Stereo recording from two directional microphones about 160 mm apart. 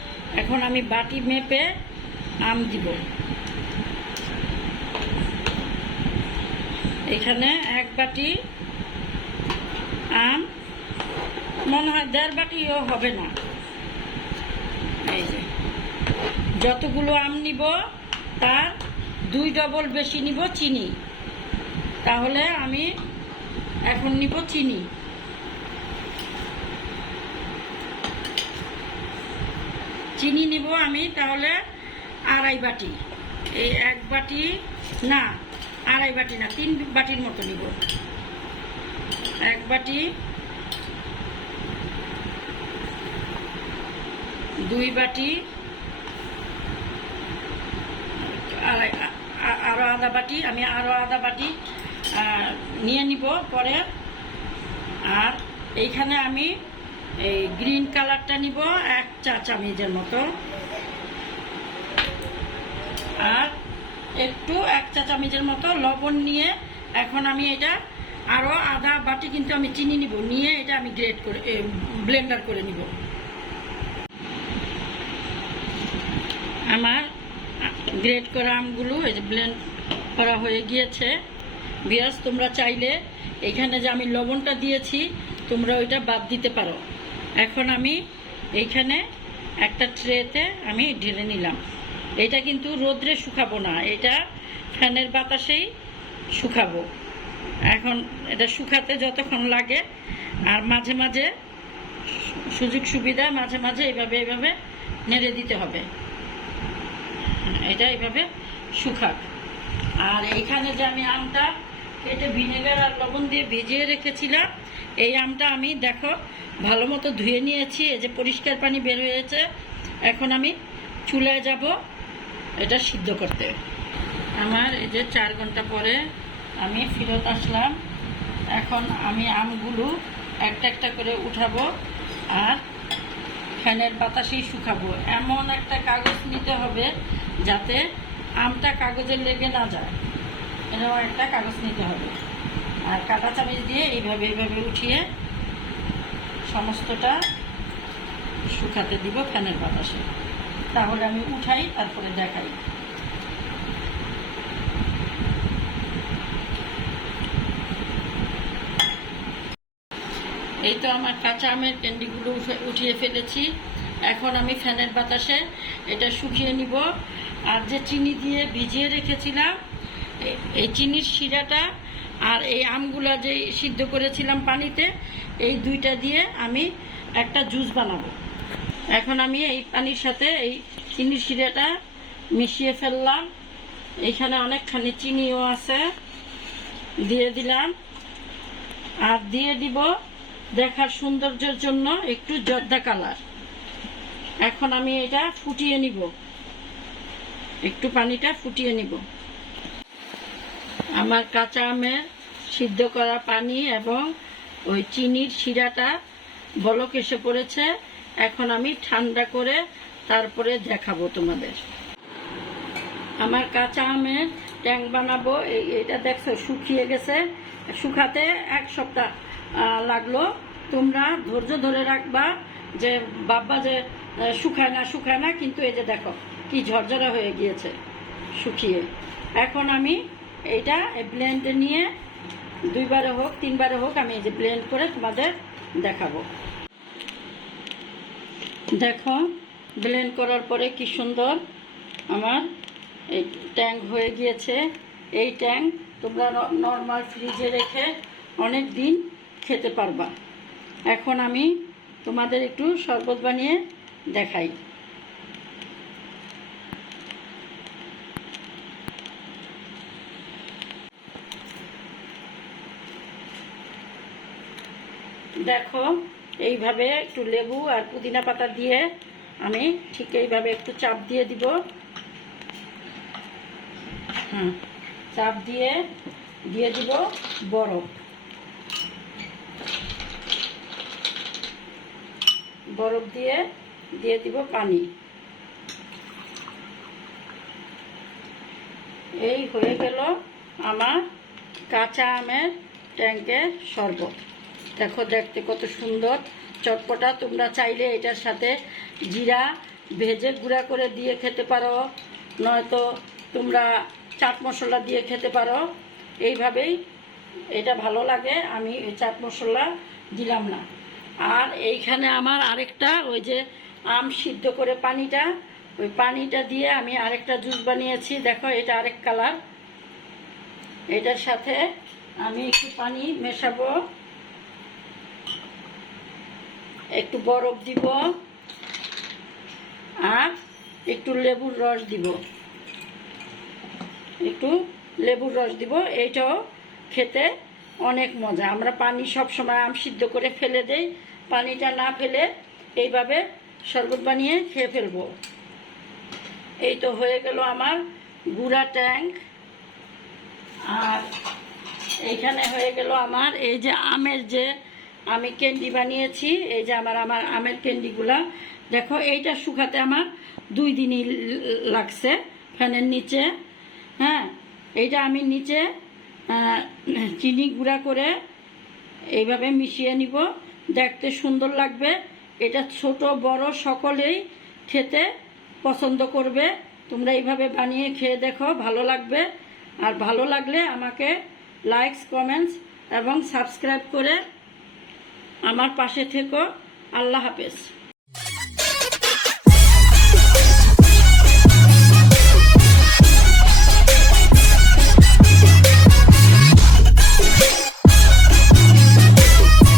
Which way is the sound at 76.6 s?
90° right.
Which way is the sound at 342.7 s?
55° left (ahead or behind).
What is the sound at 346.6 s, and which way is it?
A woman's voice, 50° left (ahead or behind).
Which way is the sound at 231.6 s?
50° left (ahead or behind).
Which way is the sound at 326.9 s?
50° left (ahead or behind).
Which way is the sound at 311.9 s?
45° left (ahead or behind).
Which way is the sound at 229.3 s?
50° left (ahead or behind).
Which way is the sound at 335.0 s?
50° left (ahead or behind).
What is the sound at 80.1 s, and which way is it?
A woman's voice, 65° right (ahead or behind).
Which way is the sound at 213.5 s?
55° left (ahead or behind).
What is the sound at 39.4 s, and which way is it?
A woman's voice, 90° right.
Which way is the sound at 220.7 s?
55° left (ahead or behind).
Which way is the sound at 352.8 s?
45° left (ahead or behind).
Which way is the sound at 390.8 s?
Centre (ahead or behind).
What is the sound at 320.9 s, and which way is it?
Speech, 55° left (ahead or behind).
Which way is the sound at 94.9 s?
90° right.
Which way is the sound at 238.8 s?
55° left (ahead or behind).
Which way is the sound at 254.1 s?
50° left (ahead or behind).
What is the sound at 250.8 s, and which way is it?
Speech, 45° left (ahead or behind).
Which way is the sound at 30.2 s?
90° right.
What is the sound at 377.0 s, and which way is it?
A woman's voice, 55° left (ahead or behind).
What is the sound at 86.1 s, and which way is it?
A woman's voice, 90° right.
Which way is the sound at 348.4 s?
50° left (ahead or behind).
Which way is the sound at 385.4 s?
45° left (ahead or behind).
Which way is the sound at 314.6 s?
55° left (ahead or behind).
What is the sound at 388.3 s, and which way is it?
Music, centre (ahead or behind).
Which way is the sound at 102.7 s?
90° right.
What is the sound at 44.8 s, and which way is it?
A woman's voice, 90° right.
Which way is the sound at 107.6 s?
90° right.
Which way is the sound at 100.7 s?
90° right.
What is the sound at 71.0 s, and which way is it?
A woman's voice, 90° right.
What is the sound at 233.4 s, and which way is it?
A woman's voice, 50° left (ahead or behind).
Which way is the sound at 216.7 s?
50° left (ahead or behind).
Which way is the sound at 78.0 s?
90° right.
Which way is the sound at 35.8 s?
90° right.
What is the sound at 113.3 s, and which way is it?
A woman's voice, 90° right.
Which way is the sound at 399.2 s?
Centre (ahead or behind).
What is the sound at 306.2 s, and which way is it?
A woman's voice, 60° left (ahead or behind).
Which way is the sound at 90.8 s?
90° right.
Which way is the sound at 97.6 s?
90° right.